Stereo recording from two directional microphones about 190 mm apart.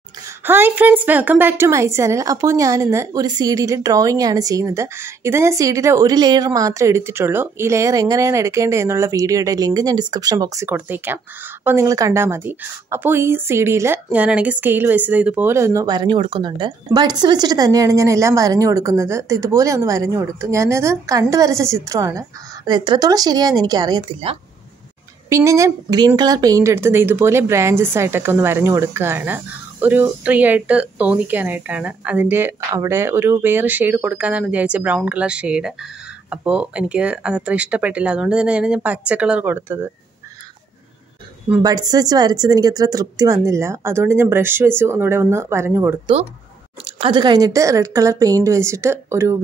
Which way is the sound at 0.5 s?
10° right (ahead or behind).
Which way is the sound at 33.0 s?
15° right (ahead or behind).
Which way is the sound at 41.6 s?
20° right (ahead or behind).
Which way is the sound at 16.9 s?
20° right (ahead or behind).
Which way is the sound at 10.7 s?
10° right (ahead or behind).